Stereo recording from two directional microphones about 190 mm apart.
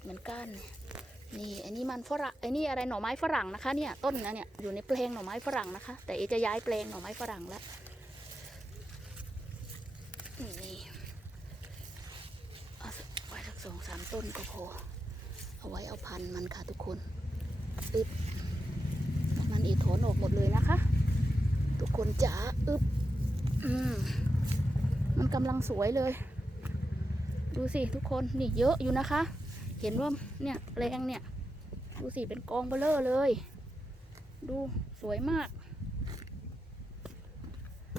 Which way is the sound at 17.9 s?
20° right (ahead or behind).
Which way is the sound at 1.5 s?
Centre (ahead or behind).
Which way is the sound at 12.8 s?
5° left (ahead or behind).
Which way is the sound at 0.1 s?
5° left (ahead or behind).